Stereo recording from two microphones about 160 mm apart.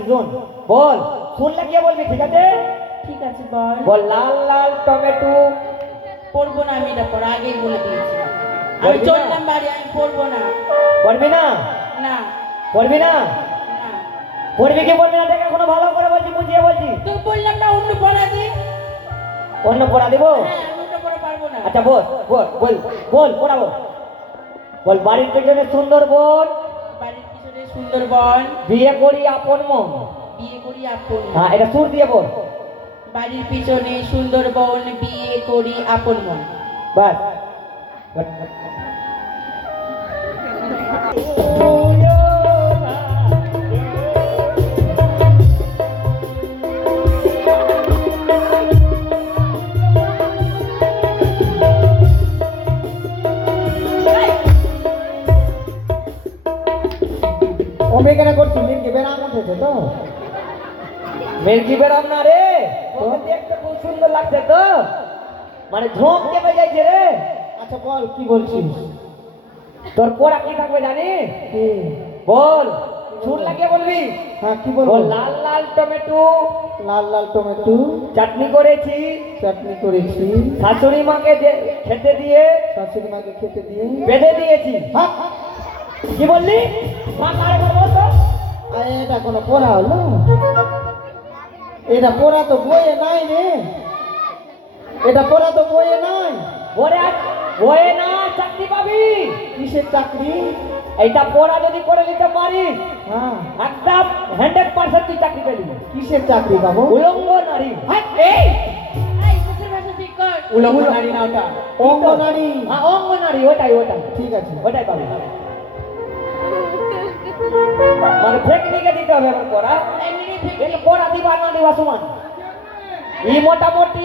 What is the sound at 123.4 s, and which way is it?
Speech, 40° right (ahead or behind).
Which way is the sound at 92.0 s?
45° right (ahead or behind).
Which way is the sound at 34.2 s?
45° right (ahead or behind).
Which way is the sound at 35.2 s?
45° right (ahead or behind).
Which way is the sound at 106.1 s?
50° right (ahead or behind).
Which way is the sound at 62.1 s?
50° right (ahead or behind).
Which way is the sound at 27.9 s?
35° right (ahead or behind).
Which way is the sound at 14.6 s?
50° right (ahead or behind).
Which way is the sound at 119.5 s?
40° right (ahead or behind).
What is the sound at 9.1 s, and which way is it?
Speech, 35° right (ahead or behind).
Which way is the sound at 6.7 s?
40° right (ahead or behind).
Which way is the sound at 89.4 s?
40° right (ahead or behind).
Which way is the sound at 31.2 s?
50° right (ahead or behind).